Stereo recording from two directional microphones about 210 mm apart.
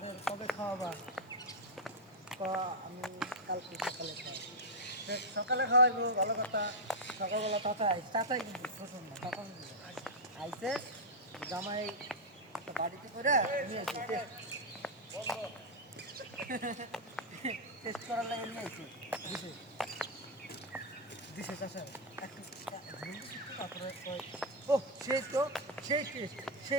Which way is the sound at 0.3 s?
Centre (ahead or behind).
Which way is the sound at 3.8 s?
Centre (ahead or behind).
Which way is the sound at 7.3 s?
30° right (ahead or behind).